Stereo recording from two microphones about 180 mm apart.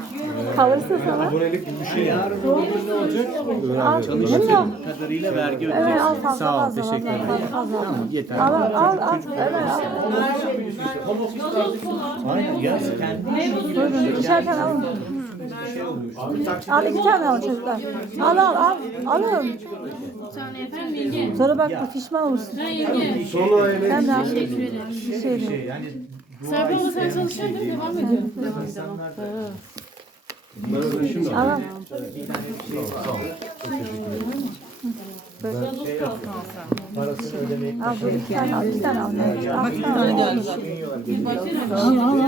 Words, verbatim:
Kalırsa sana. Abonelik gibi bir şey yani. Ne olacak? Çalıştığın kadarıyla vergi ödeyeceksin. Evet, al fazla. Sağ ol, teşekkür ederim. Tamam, yeter. Al, al, al. Evet, al. Aynen, yaz kendi. İçerken alın. Al, iki tane al çocuklar. Al, al, al. Alın. Sonra bak pişman olursun. Sonra öyle. Ben de al. Bir şey değil. Serpil abla sen çalışacaksın değil mi? Devam ediyorum. Devam ediyorum. Al, al. Parasını ödemeyi. Al, bir tane al, bir tane al. Bak bir tane geldi.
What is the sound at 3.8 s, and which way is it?
A woman's voice, 15° right (ahead or behind).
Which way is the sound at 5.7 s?
10° right (ahead or behind).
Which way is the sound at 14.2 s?
20° right (ahead or behind).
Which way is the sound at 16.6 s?
15° right (ahead or behind).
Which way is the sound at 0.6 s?
20° right (ahead or behind).